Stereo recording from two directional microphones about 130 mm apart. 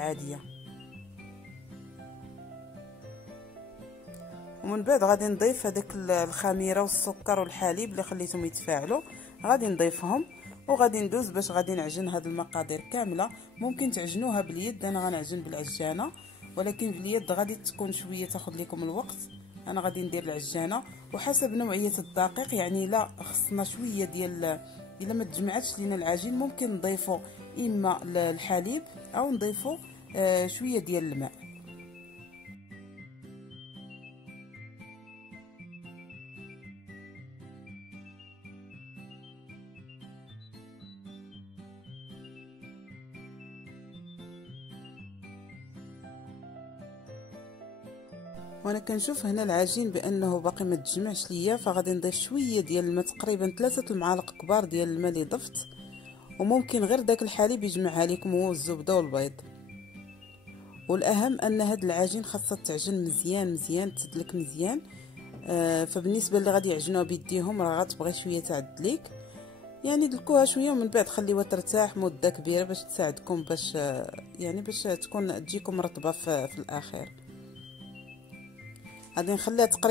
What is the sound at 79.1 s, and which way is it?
A woman's voice, 40° left (ahead or behind).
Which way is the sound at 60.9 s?
40° left (ahead or behind).